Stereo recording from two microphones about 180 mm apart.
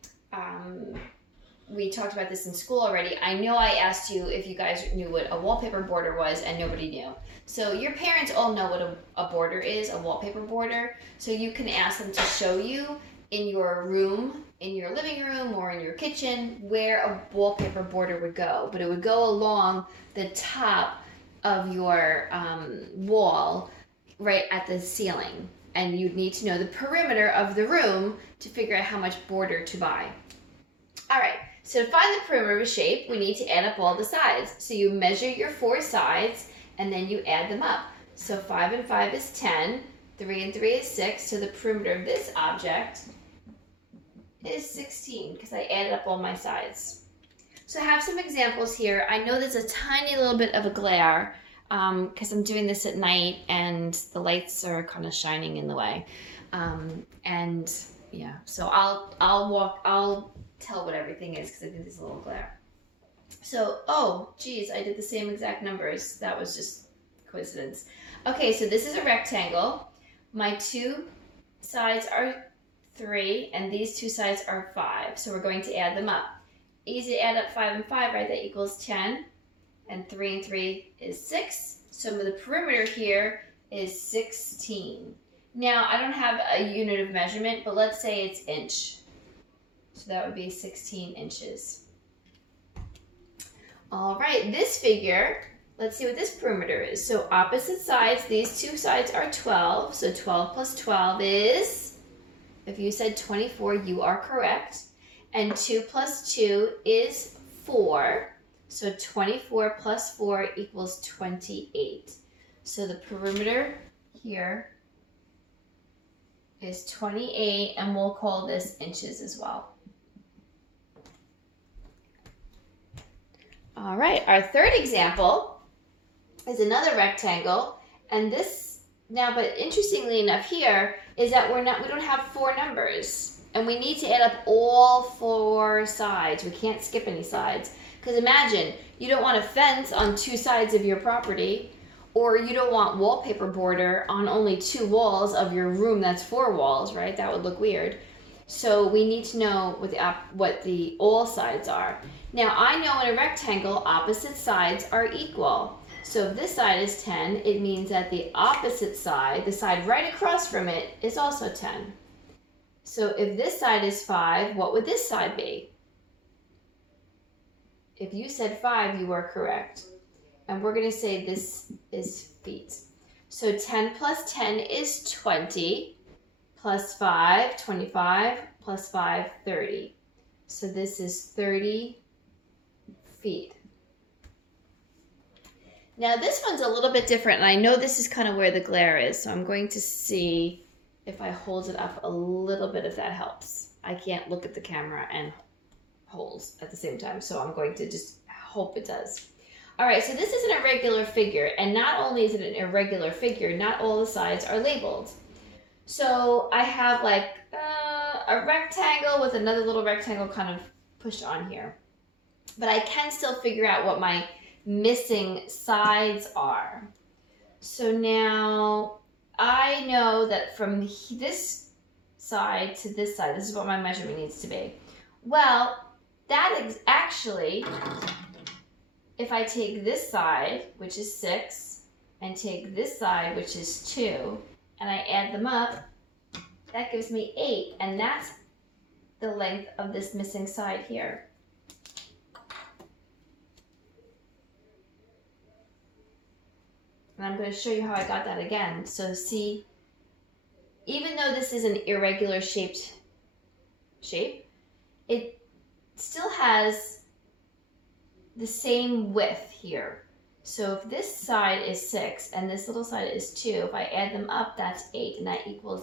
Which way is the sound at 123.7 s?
10° left (ahead or behind).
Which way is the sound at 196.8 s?
30° left (ahead or behind).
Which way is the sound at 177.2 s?
20° left (ahead or behind).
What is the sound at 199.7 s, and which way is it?
A woman's voice, 30° left (ahead or behind).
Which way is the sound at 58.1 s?
55° right (ahead or behind).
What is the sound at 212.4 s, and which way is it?
A woman's voice, 30° left (ahead or behind).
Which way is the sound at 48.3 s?
55° right (ahead or behind).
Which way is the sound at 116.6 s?
20° right (ahead or behind).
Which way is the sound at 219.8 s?
20° left (ahead or behind).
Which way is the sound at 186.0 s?
30° left (ahead or behind).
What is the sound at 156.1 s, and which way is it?
A woman's voice, 25° left (ahead or behind).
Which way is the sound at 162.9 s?
20° left (ahead or behind).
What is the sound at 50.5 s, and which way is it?
A woman's voice, 30° right (ahead or behind).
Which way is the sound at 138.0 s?
25° left (ahead or behind).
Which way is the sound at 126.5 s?
20° left (ahead or behind).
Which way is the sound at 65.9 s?
40° right (ahead or behind).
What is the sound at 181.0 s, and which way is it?
A woman's voice, 20° left (ahead or behind).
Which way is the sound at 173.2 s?
25° left (ahead or behind).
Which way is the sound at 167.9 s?
25° left (ahead or behind).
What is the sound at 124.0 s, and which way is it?
A woman's voice, 35° left (ahead or behind).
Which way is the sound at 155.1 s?
30° left (ahead or behind).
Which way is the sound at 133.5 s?
25° left (ahead or behind).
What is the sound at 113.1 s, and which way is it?
A woman's voice, 25° right (ahead or behind).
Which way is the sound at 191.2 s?
30° left (ahead or behind).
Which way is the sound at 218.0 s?
25° left (ahead or behind).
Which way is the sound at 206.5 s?
30° left (ahead or behind).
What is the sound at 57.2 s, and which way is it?
A woman's voice, 65° right (ahead or behind).